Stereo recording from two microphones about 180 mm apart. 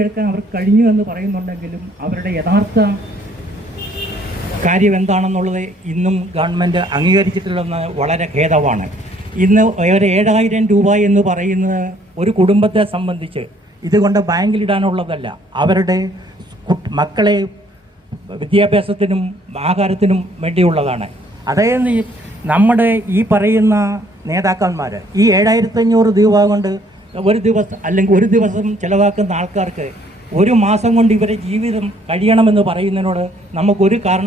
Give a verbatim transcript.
എടുക്കാൻ അവർക്ക് കഴിഞ്ഞു എന്ന് പറയുന്നുണ്ടെങ്കിലും അവരുടെ യഥാർത്ഥ കാര്യം എന്താണെന്നുള്ളത് ഇന്നും ഗവൺമെൻറ് അംഗീകരിച്ചിട്ടില്ലെന്ന് വളരെ ഖേദമാണ്. ഇന്ന് ഒരു ഏഴായിരം രൂപ എന്ന് പറയുന്നത് ഒരു കുടുംബത്തെ സംബന്ധിച്ച് ഇതുകൊണ്ട് ബാങ്കിലിടാനുള്ളതല്ല, അവരുടെ മക്കളെ വിദ്യാഭ്യാസത്തിനും ആഹാരത്തിനും വേണ്ടിയുള്ളതാണ്. അതായത് നമ്മുടെ ഈ പറയുന്ന നേതാക്കന്മാർ ഈ ഏഴായിരത്തി അഞ്ഞൂറ് രൂപ കൊണ്ട് ഒരു ദിവസം അല്ലെങ്കിൽ ഒരു ദിവസം ചിലവാക്കുന്ന ആൾക്കാർക്ക് ഒരു മാസം കൊണ്ട് ഇവരെ ജീവിതം കഴിയണമെന്ന് പറയുന്നതിനോട് നമുക്കൊരു കാരണം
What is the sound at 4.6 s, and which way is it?
A man's voice, 45° right (ahead or behind).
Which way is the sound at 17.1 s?
25° right (ahead or behind).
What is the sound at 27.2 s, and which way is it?
A man's voice, 35° right (ahead or behind).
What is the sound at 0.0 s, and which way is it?
Speech, 55° right (ahead or behind).